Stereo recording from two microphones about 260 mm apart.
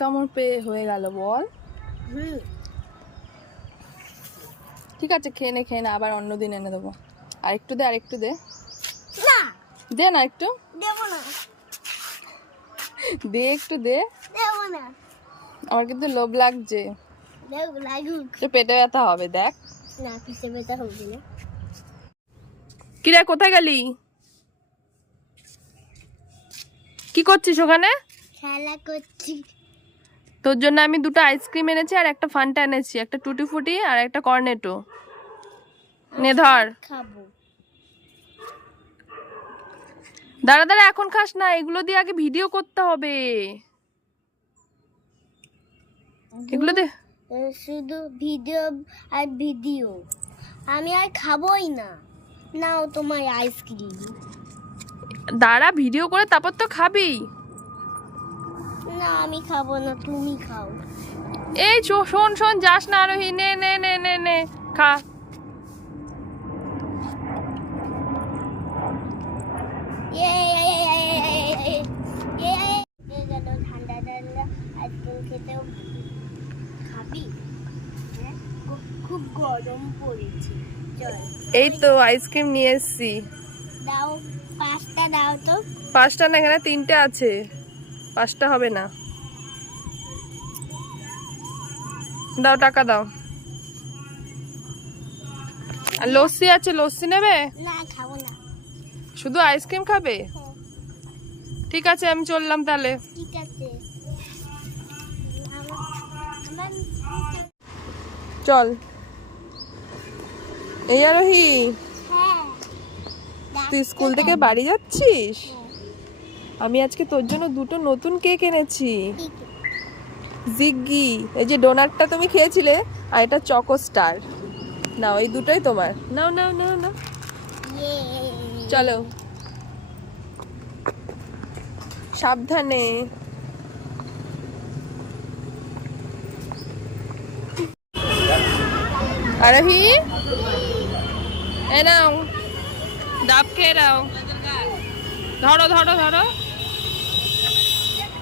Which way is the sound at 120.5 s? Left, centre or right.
Centre.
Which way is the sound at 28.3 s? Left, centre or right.
Centre.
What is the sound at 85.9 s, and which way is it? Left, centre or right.
Speech, centre.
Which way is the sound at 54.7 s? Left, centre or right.
Centre.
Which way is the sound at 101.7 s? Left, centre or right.
Centre.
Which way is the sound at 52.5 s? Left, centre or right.
Centre.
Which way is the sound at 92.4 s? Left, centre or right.
Centre.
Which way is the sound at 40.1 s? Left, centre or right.
Centre.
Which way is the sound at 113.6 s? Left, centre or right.
Centre.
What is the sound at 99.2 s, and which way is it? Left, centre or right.
Speech, centre.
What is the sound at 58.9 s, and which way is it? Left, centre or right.
Child singing, centre.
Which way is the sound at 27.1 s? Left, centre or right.
Centre.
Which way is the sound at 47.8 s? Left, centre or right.
Centre.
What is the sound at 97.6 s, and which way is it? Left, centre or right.
Speech, centre.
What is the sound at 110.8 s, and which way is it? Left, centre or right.
Babbling, centre.